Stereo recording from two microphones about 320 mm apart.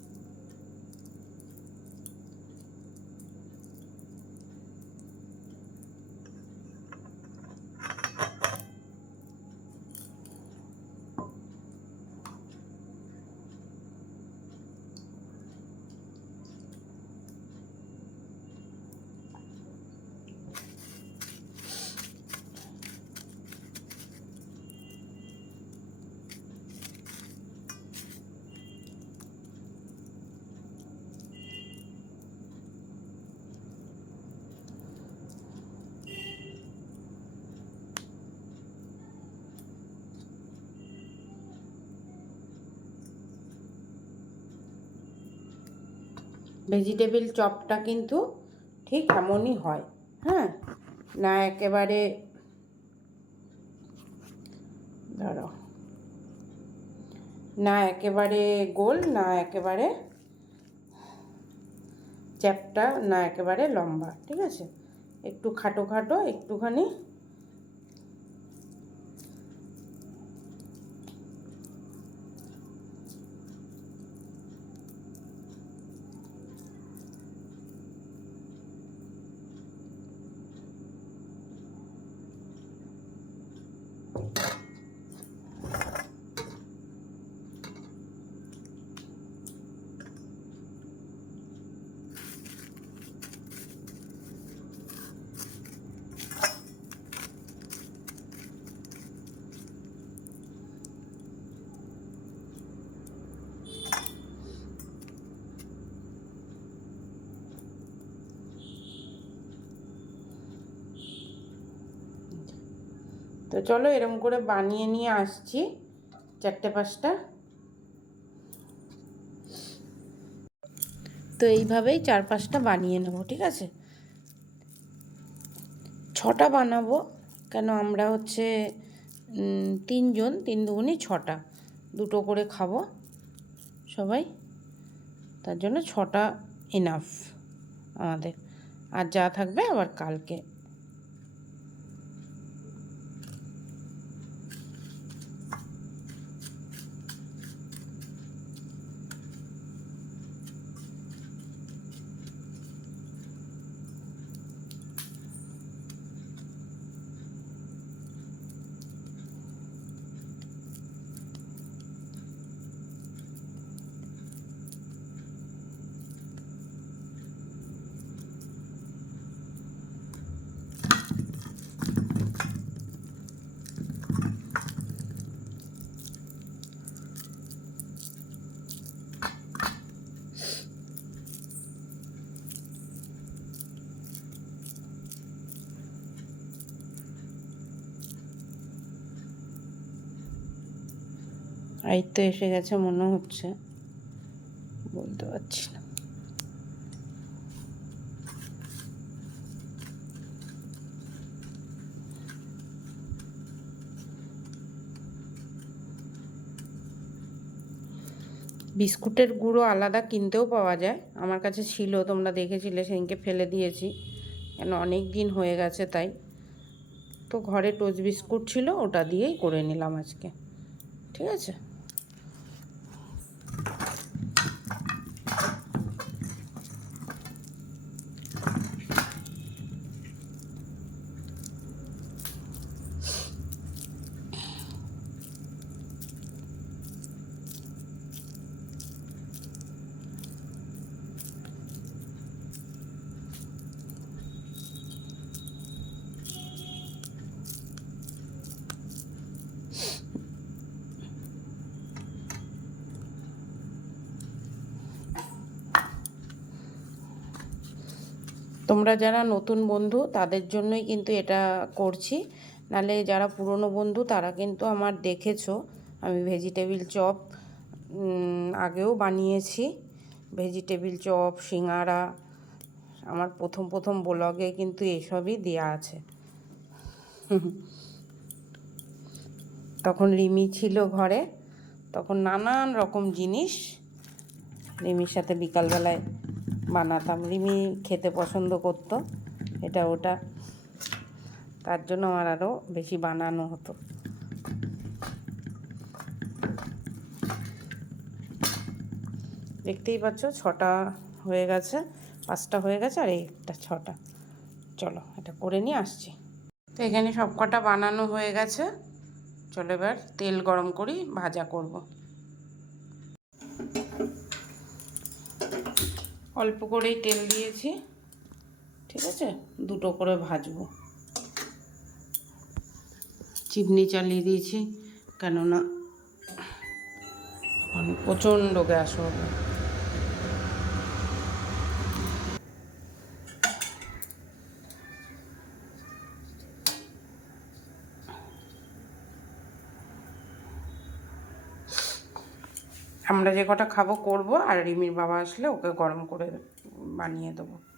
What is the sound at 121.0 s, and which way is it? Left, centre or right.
A woman's voice, centre.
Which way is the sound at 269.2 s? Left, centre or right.
Right.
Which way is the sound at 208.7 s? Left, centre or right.
Centre.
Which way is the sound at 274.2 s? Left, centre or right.
Right.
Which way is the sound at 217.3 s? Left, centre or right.
Centre.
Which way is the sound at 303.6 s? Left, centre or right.
Centre.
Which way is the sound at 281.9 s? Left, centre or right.
Centre.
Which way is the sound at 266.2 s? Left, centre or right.
Centre.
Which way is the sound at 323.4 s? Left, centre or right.
Centre.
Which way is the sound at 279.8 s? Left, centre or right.
Centre.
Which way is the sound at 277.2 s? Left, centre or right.
Centre.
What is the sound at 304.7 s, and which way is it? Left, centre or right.
A woman's voice, centre.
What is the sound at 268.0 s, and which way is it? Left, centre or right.
Speech, centre.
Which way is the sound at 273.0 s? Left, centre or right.
Centre.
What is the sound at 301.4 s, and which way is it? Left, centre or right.
A woman's voice, centre.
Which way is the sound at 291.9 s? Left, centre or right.
Centre.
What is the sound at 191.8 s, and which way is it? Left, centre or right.
A woman's voice, centre.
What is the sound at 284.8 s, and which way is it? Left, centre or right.
Speech, centre.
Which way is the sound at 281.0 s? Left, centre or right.
Right.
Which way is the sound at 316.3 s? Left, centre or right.
Centre.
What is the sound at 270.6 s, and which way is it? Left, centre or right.
A woman's voice, right.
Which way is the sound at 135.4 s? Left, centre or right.
Centre.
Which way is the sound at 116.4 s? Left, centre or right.
Centre.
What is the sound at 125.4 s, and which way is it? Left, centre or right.
Squish, centre.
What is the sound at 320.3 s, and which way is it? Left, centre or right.
A woman's voice, centre.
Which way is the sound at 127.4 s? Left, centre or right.
Centre.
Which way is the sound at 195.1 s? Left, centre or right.
Centre.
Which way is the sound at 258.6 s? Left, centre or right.
Centre.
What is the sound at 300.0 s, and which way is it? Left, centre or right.
Speech, centre.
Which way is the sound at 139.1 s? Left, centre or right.
Centre.